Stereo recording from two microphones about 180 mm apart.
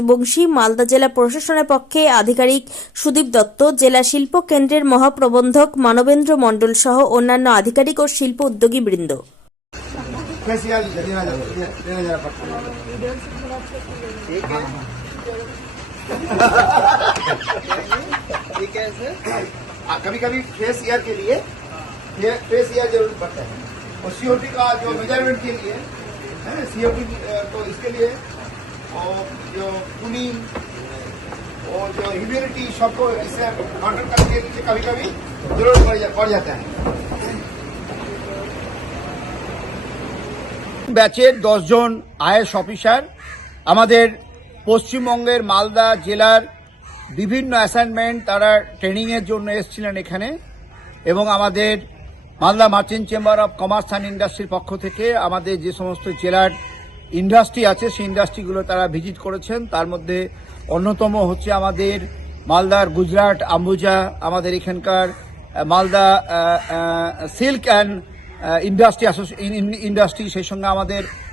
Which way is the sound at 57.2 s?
5° right (ahead or behind).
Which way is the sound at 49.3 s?
5° right (ahead or behind).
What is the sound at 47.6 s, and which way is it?
A man's voice, 5° right (ahead or behind).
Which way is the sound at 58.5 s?
5° right (ahead or behind).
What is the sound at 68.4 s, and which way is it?
A man's voice, 5° right (ahead or behind).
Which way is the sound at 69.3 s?
5° right (ahead or behind).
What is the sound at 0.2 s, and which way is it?
A woman's voice, 15° left (ahead or behind).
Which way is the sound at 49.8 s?
5° right (ahead or behind).